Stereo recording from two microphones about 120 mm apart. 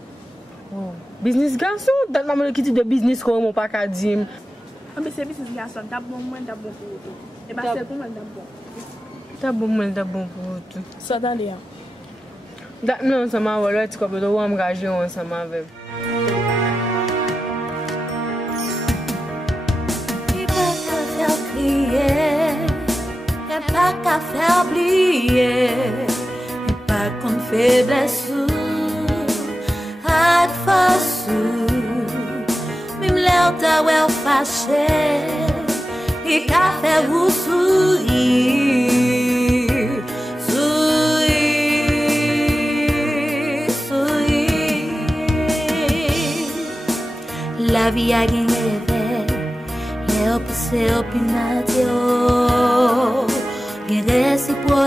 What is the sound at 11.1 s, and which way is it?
A woman's voice, 45° left (ahead or behind).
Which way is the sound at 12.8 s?
5° left (ahead or behind).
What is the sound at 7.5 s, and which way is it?
Speech, 5° left (ahead or behind).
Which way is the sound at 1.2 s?
Centre (ahead or behind).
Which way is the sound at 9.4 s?
5° left (ahead or behind).